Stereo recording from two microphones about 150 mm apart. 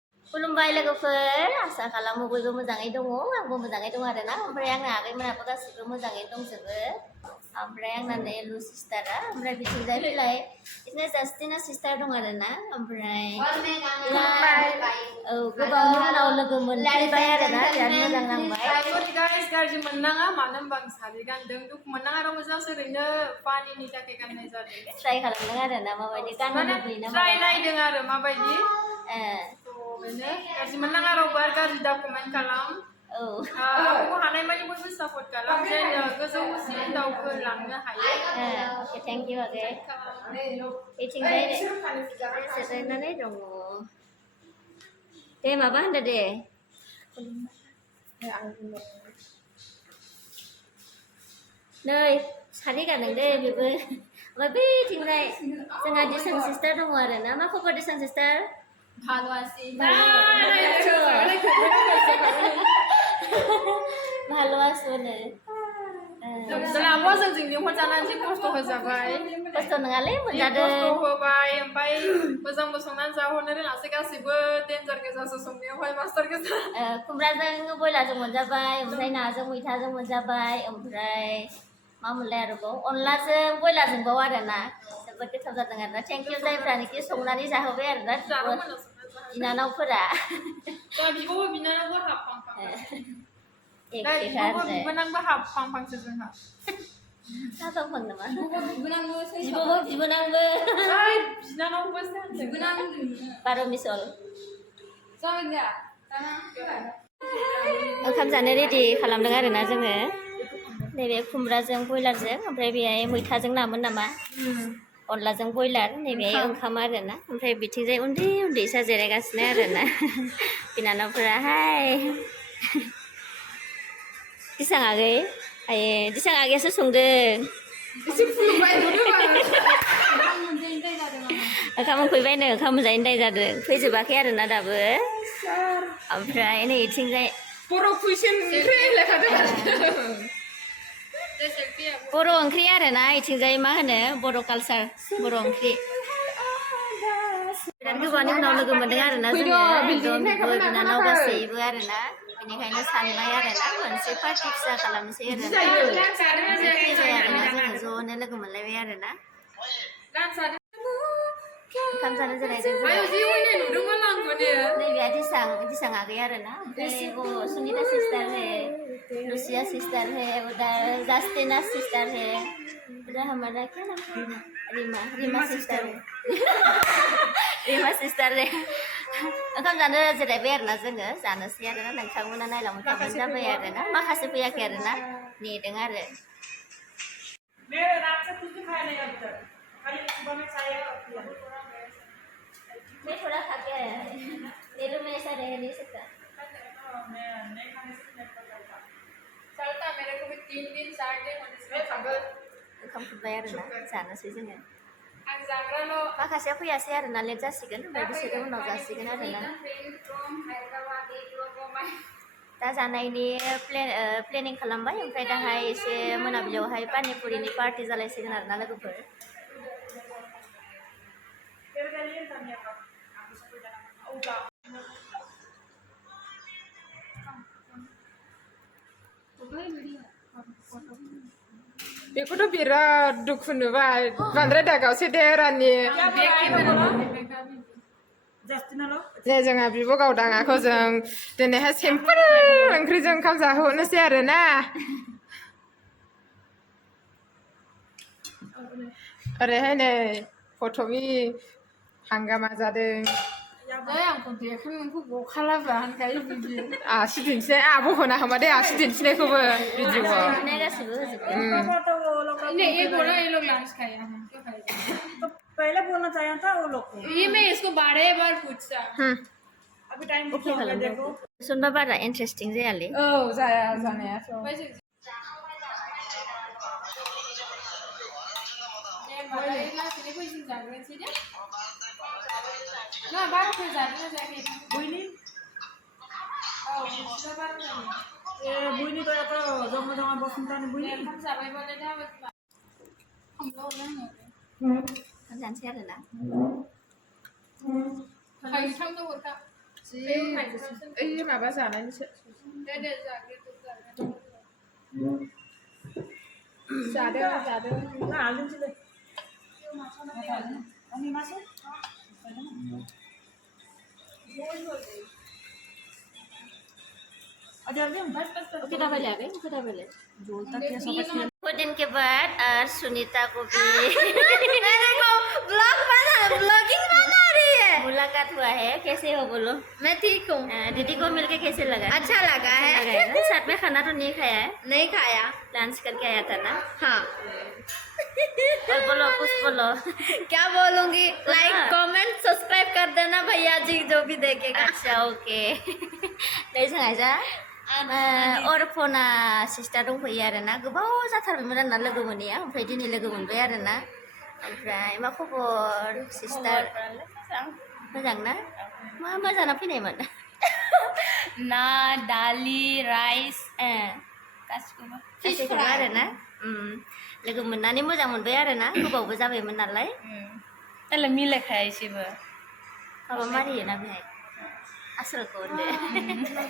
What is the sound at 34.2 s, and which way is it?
A woman's voice, 15° left (ahead or behind).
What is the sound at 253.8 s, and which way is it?
A woman's voice, 25° right (ahead or behind).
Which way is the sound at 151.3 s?
5° left (ahead or behind).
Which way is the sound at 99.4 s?
35° left (ahead or behind).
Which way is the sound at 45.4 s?
75° left (ahead or behind).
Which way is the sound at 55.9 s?
75° right (ahead or behind).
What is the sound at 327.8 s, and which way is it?
A woman's voice, 15° right (ahead or behind).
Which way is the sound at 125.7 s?
40° left (ahead or behind).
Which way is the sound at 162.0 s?
15° right (ahead or behind).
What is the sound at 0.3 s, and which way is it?
A woman's voice, centre (ahead or behind).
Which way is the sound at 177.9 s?
10° left (ahead or behind).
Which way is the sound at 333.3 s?
10° right (ahead or behind).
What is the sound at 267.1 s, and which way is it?
A woman's voice, 70° right (ahead or behind).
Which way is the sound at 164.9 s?
15° right (ahead or behind).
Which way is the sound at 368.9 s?
30° left (ahead or behind).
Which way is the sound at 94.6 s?
5° right (ahead or behind).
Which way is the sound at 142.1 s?
25° left (ahead or behind).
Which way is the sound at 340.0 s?
15° left (ahead or behind).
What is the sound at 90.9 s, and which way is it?
A man's voice, 35° right (ahead or behind).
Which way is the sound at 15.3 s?
35° left (ahead or behind).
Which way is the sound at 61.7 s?
45° right (ahead or behind).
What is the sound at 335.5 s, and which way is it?
A woman's voice, 10° right (ahead or behind).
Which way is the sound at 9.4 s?
15° left (ahead or behind).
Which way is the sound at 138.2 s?
90° left.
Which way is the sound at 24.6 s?
Centre (ahead or behind).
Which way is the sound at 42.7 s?
65° left (ahead or behind).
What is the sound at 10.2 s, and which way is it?
A woman's voice, 35° left (ahead or behind).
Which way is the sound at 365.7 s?
30° left (ahead or behind).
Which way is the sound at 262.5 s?
70° right (ahead or behind).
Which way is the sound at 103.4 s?
Centre (ahead or behind).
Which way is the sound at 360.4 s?
10° right (ahead or behind).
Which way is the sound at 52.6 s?
60° right (ahead or behind).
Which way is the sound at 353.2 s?
20° left (ahead or behind).